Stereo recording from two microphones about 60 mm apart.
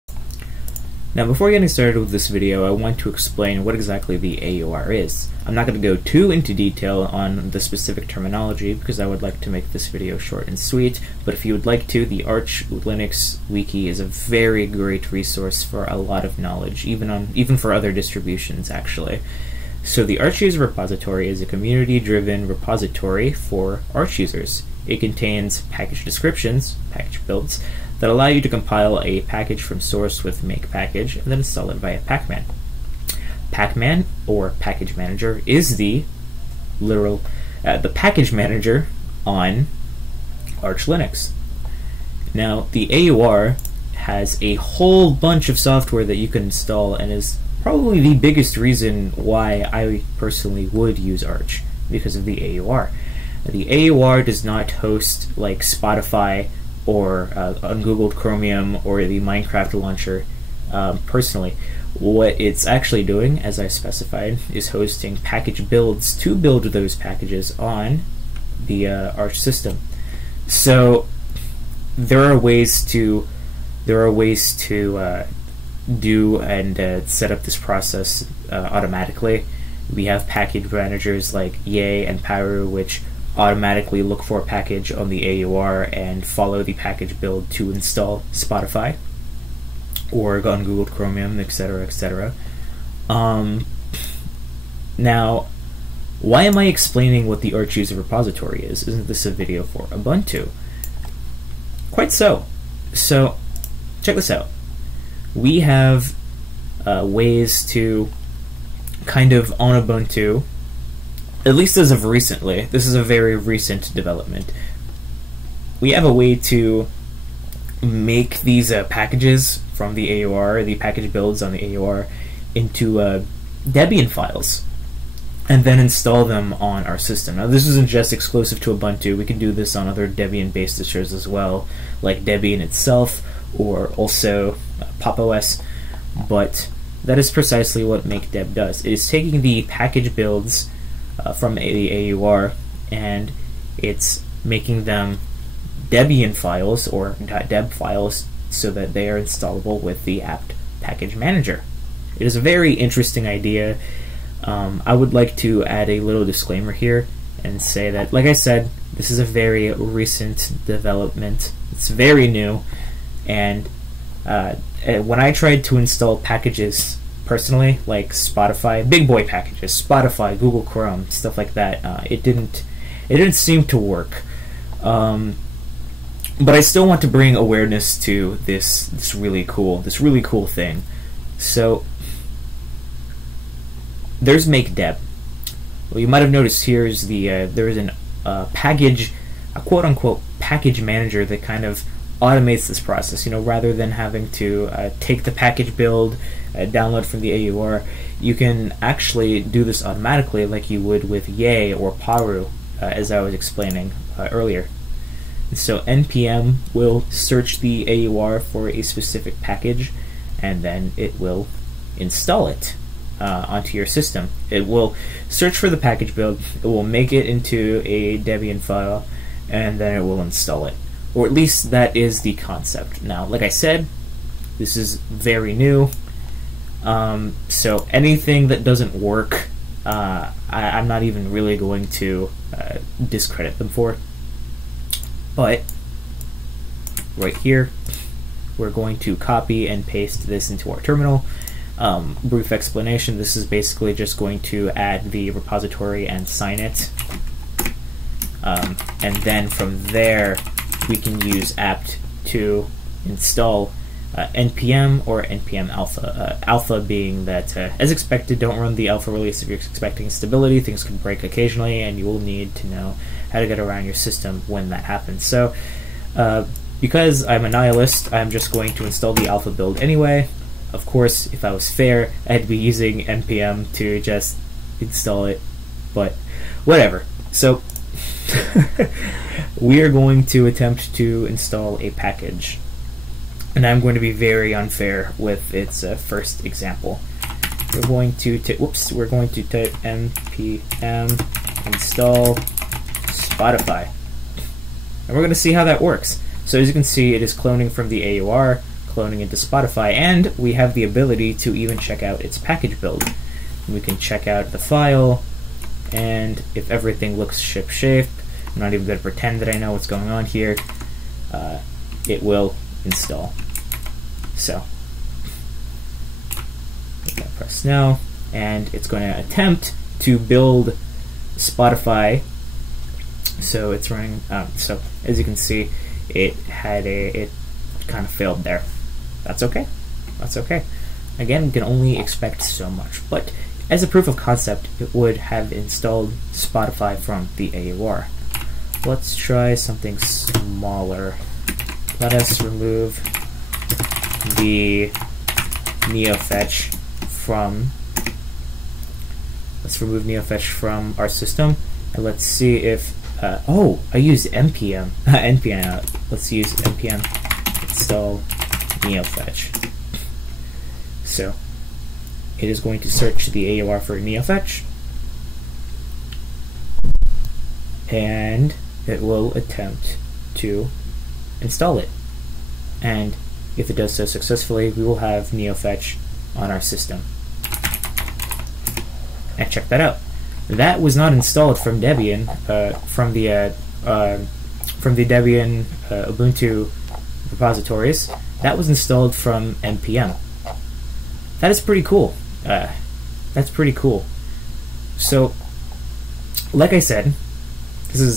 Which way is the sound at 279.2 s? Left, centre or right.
Centre.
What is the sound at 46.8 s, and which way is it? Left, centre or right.
Speech, right.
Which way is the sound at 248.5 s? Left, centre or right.
Right.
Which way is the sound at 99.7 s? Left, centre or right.
Right.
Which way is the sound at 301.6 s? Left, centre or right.
Right.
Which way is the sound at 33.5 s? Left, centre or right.
Right.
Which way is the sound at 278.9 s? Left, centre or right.
Right.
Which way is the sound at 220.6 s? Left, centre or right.
Right.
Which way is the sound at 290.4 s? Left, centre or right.
Right.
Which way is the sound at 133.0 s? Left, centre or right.
Right.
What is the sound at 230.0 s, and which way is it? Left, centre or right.
Speech, right.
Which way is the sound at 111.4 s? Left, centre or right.
Right.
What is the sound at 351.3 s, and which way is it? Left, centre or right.
Speech, right.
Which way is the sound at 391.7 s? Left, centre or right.
Right.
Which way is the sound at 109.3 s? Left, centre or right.
Right.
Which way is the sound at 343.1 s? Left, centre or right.
Right.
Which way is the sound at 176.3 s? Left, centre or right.
Right.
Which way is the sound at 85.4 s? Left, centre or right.
Centre.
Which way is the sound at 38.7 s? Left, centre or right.
Right.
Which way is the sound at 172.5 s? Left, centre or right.
Right.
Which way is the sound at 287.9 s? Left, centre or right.
Right.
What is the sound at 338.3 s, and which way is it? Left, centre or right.
Typing, right.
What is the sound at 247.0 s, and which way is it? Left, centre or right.
Typing, right.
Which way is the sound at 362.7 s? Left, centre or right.
Right.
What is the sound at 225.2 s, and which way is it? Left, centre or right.
Speech, right.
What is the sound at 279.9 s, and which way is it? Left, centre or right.
Speech, right.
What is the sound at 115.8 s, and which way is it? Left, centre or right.
Speech, right.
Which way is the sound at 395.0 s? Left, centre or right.
Right.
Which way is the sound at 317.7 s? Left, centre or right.
Right.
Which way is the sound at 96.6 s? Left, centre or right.
Right.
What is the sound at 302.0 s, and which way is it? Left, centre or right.
Speech, right.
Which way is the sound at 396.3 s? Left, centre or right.
Right.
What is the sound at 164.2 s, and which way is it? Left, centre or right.
Speech, right.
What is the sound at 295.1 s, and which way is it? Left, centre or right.
Speech, right.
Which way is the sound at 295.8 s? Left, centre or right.
Right.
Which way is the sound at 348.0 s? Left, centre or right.
Right.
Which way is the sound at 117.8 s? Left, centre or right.
Right.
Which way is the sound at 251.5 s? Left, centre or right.
Right.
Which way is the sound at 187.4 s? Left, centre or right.
Right.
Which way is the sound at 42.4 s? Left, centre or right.
Right.